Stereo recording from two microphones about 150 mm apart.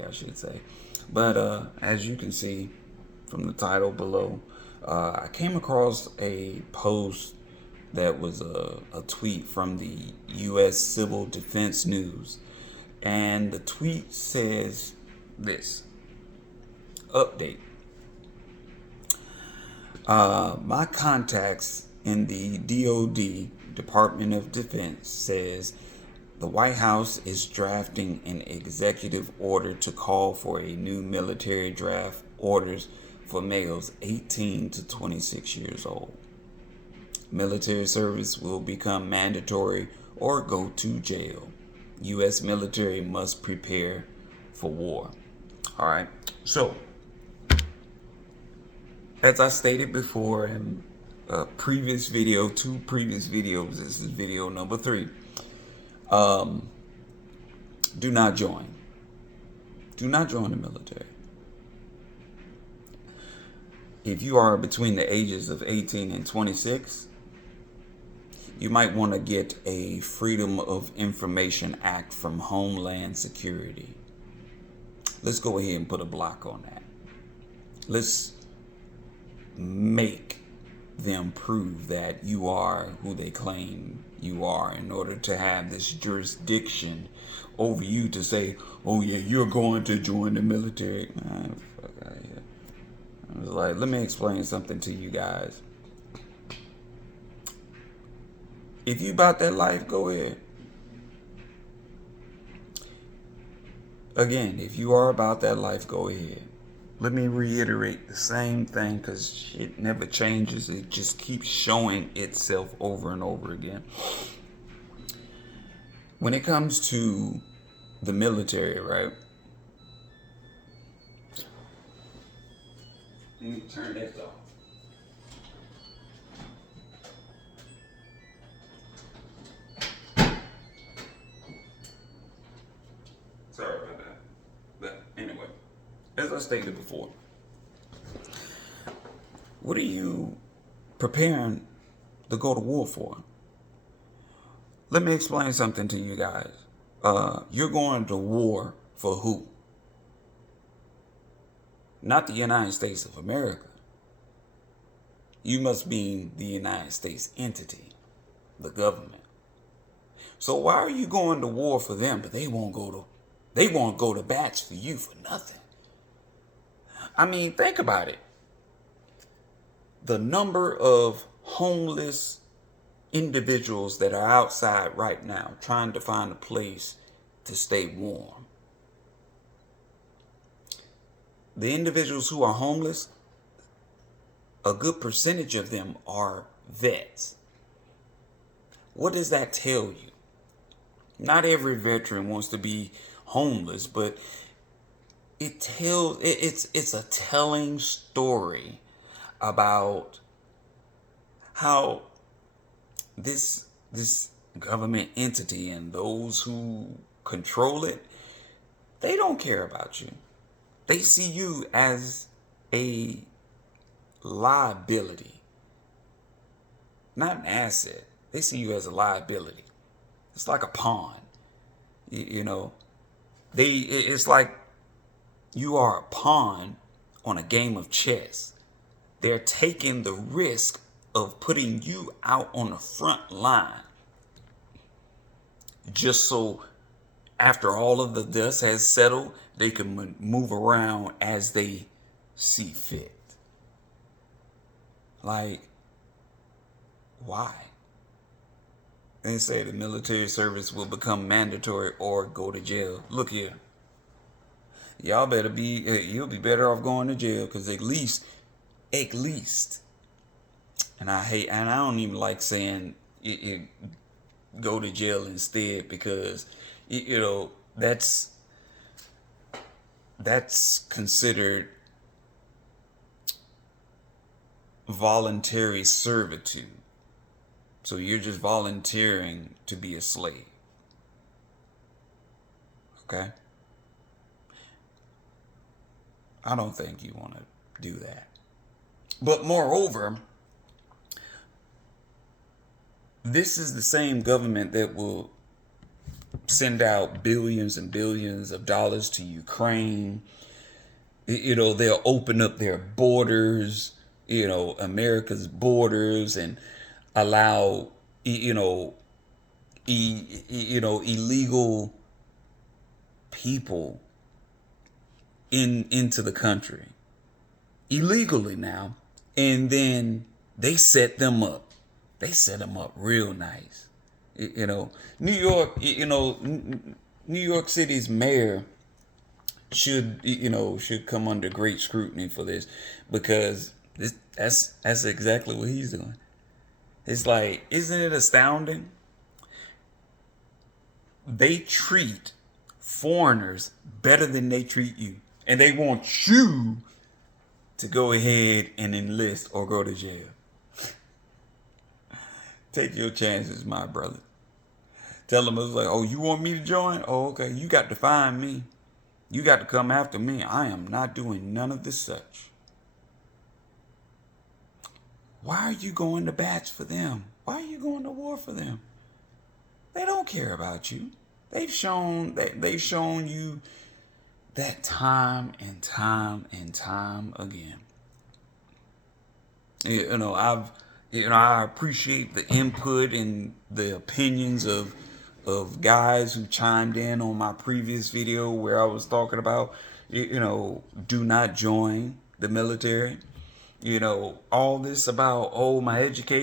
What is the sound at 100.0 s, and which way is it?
Speech, 40° right (ahead or behind).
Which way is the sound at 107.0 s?
25° right (ahead or behind).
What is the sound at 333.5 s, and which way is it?
Speech, 15° right (ahead or behind).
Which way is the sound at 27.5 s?
40° right (ahead or behind).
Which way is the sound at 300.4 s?
40° right (ahead or behind).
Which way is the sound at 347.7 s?
40° right (ahead or behind).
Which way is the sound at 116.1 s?
40° right (ahead or behind).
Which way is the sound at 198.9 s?
40° right (ahead or behind).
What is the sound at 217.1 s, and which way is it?
Speech, 45° right (ahead or behind).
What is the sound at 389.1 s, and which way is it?
Speech, 30° right (ahead or behind).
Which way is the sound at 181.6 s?
45° right (ahead or behind).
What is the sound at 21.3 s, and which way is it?
Speech, 40° right (ahead or behind).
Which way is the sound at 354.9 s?
45° right (ahead or behind).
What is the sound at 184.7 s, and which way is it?
Speech, 40° right (ahead or behind).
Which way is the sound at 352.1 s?
40° right (ahead or behind).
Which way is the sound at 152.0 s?
40° right (ahead or behind).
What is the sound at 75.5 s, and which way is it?
Speech, 40° right (ahead or behind).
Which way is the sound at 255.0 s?
45° right (ahead or behind).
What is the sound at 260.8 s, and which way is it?
Speech, 45° right (ahead or behind).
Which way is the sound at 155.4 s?
45° right (ahead or behind).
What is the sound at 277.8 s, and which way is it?
Speech, 40° right (ahead or behind).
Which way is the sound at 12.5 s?
40° right (ahead or behind).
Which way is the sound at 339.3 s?
40° right (ahead or behind).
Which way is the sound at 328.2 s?
35° right (ahead or behind).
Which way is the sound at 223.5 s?
35° right (ahead or behind).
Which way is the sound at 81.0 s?
40° right (ahead or behind).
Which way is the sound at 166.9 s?
40° right (ahead or behind).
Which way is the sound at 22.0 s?
45° right (ahead or behind).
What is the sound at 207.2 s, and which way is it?
Speech, 40° right (ahead or behind).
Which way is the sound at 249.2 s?
45° right (ahead or behind).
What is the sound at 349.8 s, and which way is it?
Speech, 40° right (ahead or behind).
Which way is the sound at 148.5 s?
40° right (ahead or behind).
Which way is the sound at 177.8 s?
15° right (ahead or behind).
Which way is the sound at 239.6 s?
35° right (ahead or behind).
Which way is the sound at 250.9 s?
40° right (ahead or behind).